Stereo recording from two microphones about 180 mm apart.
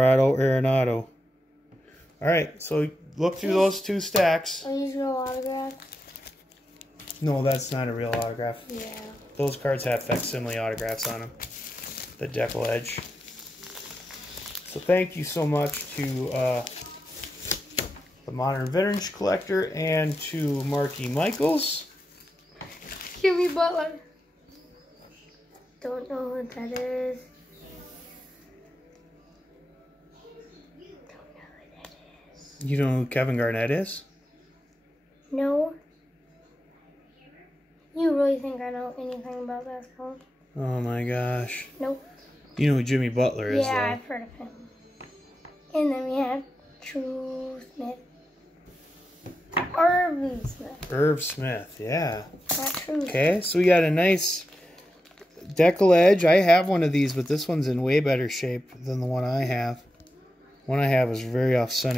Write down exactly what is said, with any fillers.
Arenado. All right, so look through those two stacks. Are these real autographs? No, that's not a real autograph. Yeah. Those cards have facsimile autographs on them. The Deckle Edge. So thank you so much to uh, the Modern Vintage Collector and to Marky Michaels. Jimmy Butler. Don't know what that is. Don't know who that is. You don't know who Kevin Garnett is? No. You really think I know anything about basketball? Oh my gosh. Nope. You know who Jimmy Butler is, yeah, though. I've heard of him. And then we have True Smith. Irv Smith. Irv Smith, yeah. Not True. Okay, so we got a nice Deckle Edge. I have one of these, but this one's in way better shape than the one I have. One I have is very off-center.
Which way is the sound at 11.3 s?
55° left (ahead or behind).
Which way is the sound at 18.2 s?
15° left (ahead or behind).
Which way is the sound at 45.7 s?
5° left (ahead or behind).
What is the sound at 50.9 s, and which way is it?
Speech, 15° left (ahead or behind).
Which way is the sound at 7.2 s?
30° left (ahead or behind).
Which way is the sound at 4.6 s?
20° left (ahead or behind).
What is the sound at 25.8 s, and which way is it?
A woman's voice, centre (ahead or behind).